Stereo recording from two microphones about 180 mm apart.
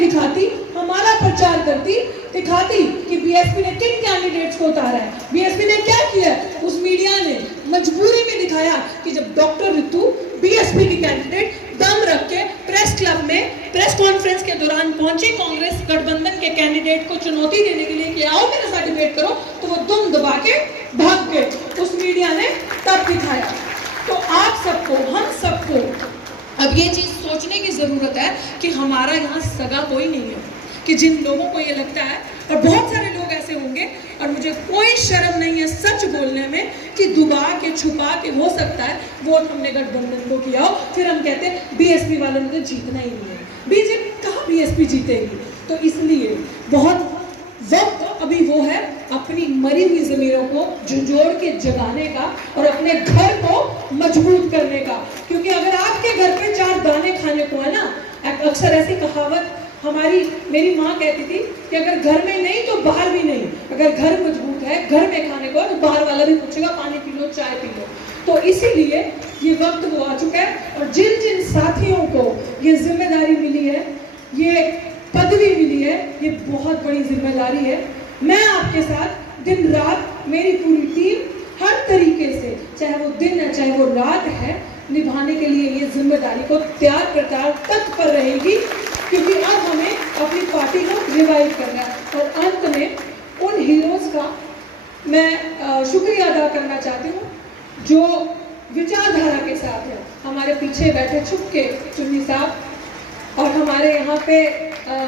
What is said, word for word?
दिखाती, हमारा प्रचार करती, दिखाती कि बीएसपी ने किन कैंडिडेट्स को उतारा है, बीएसपी ने क्या किया। उस मीडिया ने मजबूरी में दिखाया कि जब डॉक्टर ऋतु बीएसपी की कैंडिडेट दम रख के प्रेस क्लब में प्रेस कॉन्फ्रेंस के दौरान पहुंचे कांग्रेस गठबंधन के कैंडिडेट को चुनौती देने के लिए कि आओ मेरे साथ डिबेट करो, तो वो दुम दबा के भाग गए। उस मीडिया ने तब दिखाया। तो आप सबको, हम सबको अब ये चीज सोचने की जरूरत है कि हमारा यहाँ सगा कोई नहीं है। कि जिन लोगों को ये लगता है, और बहुत सारे लोग ऐसे होंगे, और मुझे कोई शर्म नहीं है सच बोलने में, कि दुबा के छुपा के हो सकता है वोट हमने गठबंधन को किया हो, फिर हम कहते हैं बीएसपी वालों ने तो जीतना ही नहीं है। बीजेपी कहाँ बीएसपी जीतेगी। तो इसलिए बहुत वक्त अभी वो है अपनी मरी हुई जमीरों को झुंझोड़ के जगाने का और अपने घर को मजबूत करने का। क्योंकि अगर आपके घर पे चार दाने खाने को है ना, अक्सर ऐसी कहावत हमारी मेरी माँ कहती थी कि अगर घर में नहीं तो बाहर भी नहीं। अगर घर मजबूत है, घर में खाने को, तो बाहर वाला भी पूछेगा पानी पी लो, चाय पी लो। तो इसीलिए ये वक्त वो आ चुका है। और जिन जिन साथियों को ये जिम्मेदारी मिली है, ये पदवी मिली है, ये बहुत बड़ी जिम्मेदारी है। मैं आपके साथ दिन रात, मेरी पूरी टीम हर तरीके से, चाहे वो दिन है चाहे वो रात है, निभाने के लिए ये जिम्मेदारी को त्याग प्रकार तत्पर रहेगी। क्योंकि अब हमें अपनी पार्टी को रिवाइव करना है। और अंत में उन हीरोज का मैं शुक्रिया अदा करना चाहती हूँ जो विचारधारा के साथ है। हमारे पीछे बैठे चुप के चुन्नी साहब, और हमारे यहाँ पे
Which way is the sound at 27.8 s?
55° left (ahead or behind).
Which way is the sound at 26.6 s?
35° left (ahead or behind).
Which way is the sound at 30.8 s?
75° left (ahead or behind).